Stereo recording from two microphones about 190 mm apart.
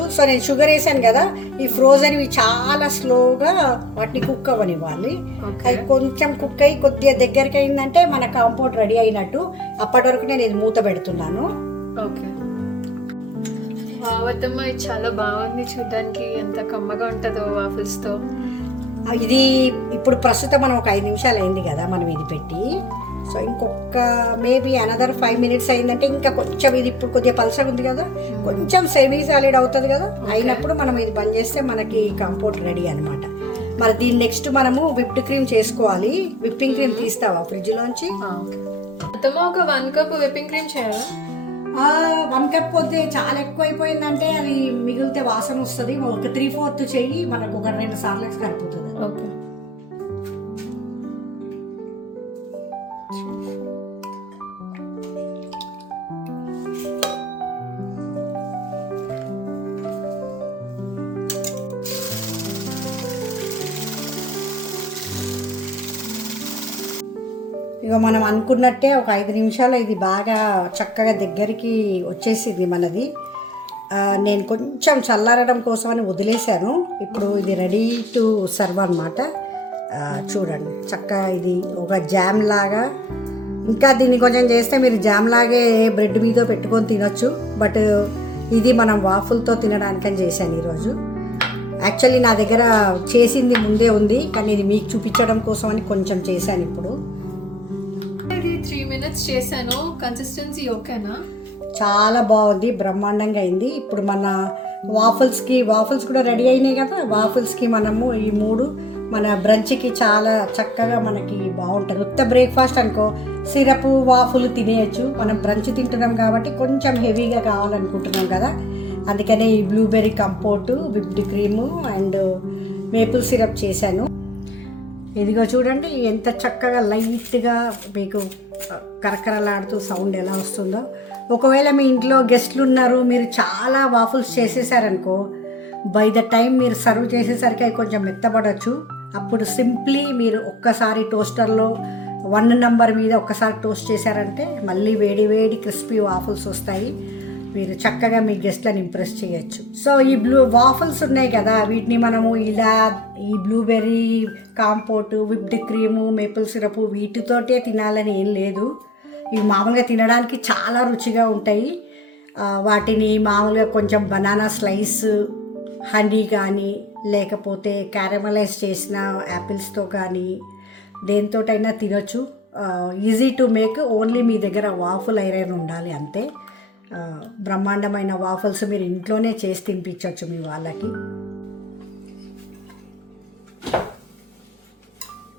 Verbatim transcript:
So నేను sugar వేసాను కదా, ఈ ఫ్రోజన్ ఇవి చాలా స్లోగా వాటిని కుక్ అవ్వనివ్వాలి. అది కొంచెం కుక్ అయ్యి కొద్దిగా దగ్గరికి అయిందంటే మన కాంపౌండ్ రెడీ అయినట్టు. అప్పటి వరకు నేను ఇది మూత పెడుతున్నాను. ఓకే, వావత్తమ్మ ఇది చాలా బాగుంది చూడడానికి, ఎంత కమ్మగా ఉంటుందో వాఫిల్స్ తో. ఇది ఇప్పుడు ప్రస్తుతం మనం ఒక ఐదు నిమిషాలు అయింది కదా మనం ఇది పెట్టి. సో ఇంకొక మేబీ అనదర్ ఫైవ్ మినిట్స్ అయిందంటే ఇంకా కొంచెం ఇది ఇప్పుడు కొద్దిగా పల్సగా ఉంది కదా, కొంచెం సెమీ సాలిడ్ అవుతుంది కదా, అయినప్పుడు మనం ఇది బంద్ చేస్తే మనకి కంపోట్ రెడీ అనమాట. మరి దీని నెక్స్ట్ మనము విప్డ్ క్రీమ్ చేసుకోవాలి. విప్పింగ్ క్రీమ్ తీస్తావా ఫ్రిడ్జ్ లోంచి? ఒక వన్ కప్ విప్పింగ్ క్రీమ్ చేయాలి. వన్ కప్ పోతే చాలా ఎక్కువ అయిపోయిందంటే అది మిగిలితే వాసన వస్తుంది. ఒక త్రీ ఫోర్త్ చెయ్యి, మనకు ఒక రెండు సార్లు సరిపోతుంది. ఓకే, ఇక మనం అనుకున్నట్టే ఒక ఐదు నిమిషాలు ఇది బాగా చక్కగా దగ్గరికి వచ్చేసింది మనది. నేను కొంచెం చల్లారడం కోసమని వదిలేశాను. ఇప్పుడు ఇది రెడీ టు సర్వ్ అనమాట. చూడండి చక్కగా ఇది ఒక జామ్ లాగా. ఇంకా దీన్ని కొంచెం చేస్తే మీరు జామ్ లాగే బ్రెడ్ మీద పెట్టుకొని తినొచ్చు. బట్ ఇది మనం వాఫుల్తో తినడానికని చేశాను ఈరోజు. యాక్చువల్లీ నా దగ్గర చేసింది ముందే ఉంది, కానీ ఇది మీకు చూపించడం కోసమని కొంచెం చేశాను. ఇప్పుడు త్రీ మినిట్స్ చేశాను. కన్సిస్టెన్సీ ఓకేనా? చాలా బాగుంది, బ్రహ్మాండంగా అయింది. ఇప్పుడు మన వాఫల్స్కి వాఫల్స్ కూడా రెడీ అయినాయి కదా. వాఫల్స్కి మనము ఈ మూడు మన బ్రంచ్కి చాలా చక్కగా మనకి బాగుంటుంది. ఉత్త బ్రేక్ఫాస్ట్ అనుకో సిరప్ వాఫుల్ తినేయచ్చు. మనం బ్రంచ్ తింటున్నాం కాబట్టి కొంచెం హెవీగా కావాలనుకుంటున్నాం కదా, అందుకనే ఈ blueberry కంపోటు, whipped cream and maple syrup చేశాను. ఇదిగో చూడండి ఎంత చక్కగా లైట్గా మీకు కరకరలాడుతూ సౌండ్ ఎలా వస్తుందో. ఒకవేళ మీ ఇంట్లో గెస్ట్లు ఉన్నారు, మీరు చాలా వాఫుల్స్ చేసేసారనుకో, బై ద టైం మీరు సర్వ్ చేసేసరికి అవి కొంచెం మెత్తపడవచ్చు. అప్పుడు సింప్లీ మీరు ఒక్కసారి టోస్టర్లో వన్ నెంబర్ మీద ఒక్కసారి టోస్ట్ చేశారంటే మళ్ళీ వేడి వేడి క్రిస్పీ వాఫుల్స్ వస్తాయి. మీరు చక్కగా మీ గెస్ట్లను ఇంప్రెస్ చేయొచ్చు. సో ఈ బ్లూ వాఫల్స్ ఉన్నాయి కదా, వీటిని మనము ఇలా ఈ blueberry కాంపోటు, whipped cream, maple syrup వీటితోటే తినాలని ఏం లేదు. ఇవి మామూలుగా తినడానికి చాలా రుచిగా ఉంటాయి. వాటిని మామూలుగా కొంచెం బనానా స్లైస్, హనీ కానీ లేకపోతే క్యారమలైజ్ చేసిన యాపిల్స్తో కానీ దేనితోటైనా తినొచ్చు. Easy to make. ఓన్లీ మీ దగ్గర వాఫుల్ ఐరన్ ఉండాలి అంతే. బ్రహ్మాండమైన వాఫల్స్ మీరు ఇంట్లోనే చేసి తినిపించవచ్చు మీ వాళ్ళకి.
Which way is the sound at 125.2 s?
65° left (ahead or behind).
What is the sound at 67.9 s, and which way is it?
A woman's voice, 35° left (ahead or behind).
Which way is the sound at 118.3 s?
25° left (ahead or behind).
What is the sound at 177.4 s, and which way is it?
Speech, 70° left (ahead or behind).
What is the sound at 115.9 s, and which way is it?
A woman's voice, 25° left (ahead or behind).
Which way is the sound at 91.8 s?
20° left (ahead or behind).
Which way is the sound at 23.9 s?
35° left (ahead or behind).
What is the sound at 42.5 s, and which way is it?
A woman's voice, 45° left (ahead or behind).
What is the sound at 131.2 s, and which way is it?
Speech, 65° left (ahead or behind).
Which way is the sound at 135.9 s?
80° left.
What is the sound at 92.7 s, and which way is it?
Speech, 25° left (ahead or behind).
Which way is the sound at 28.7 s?
30° left (ahead or behind).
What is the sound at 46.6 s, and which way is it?
A woman's voice, 45° left (ahead or behind).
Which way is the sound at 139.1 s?
75° left (ahead or behind).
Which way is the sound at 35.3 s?
35° left (ahead or behind).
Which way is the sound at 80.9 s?
20° left (ahead or behind).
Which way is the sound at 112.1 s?
30° left (ahead or behind).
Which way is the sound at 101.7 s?
25° left (ahead or behind).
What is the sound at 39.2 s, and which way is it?
A woman's voice, 55° left (ahead or behind).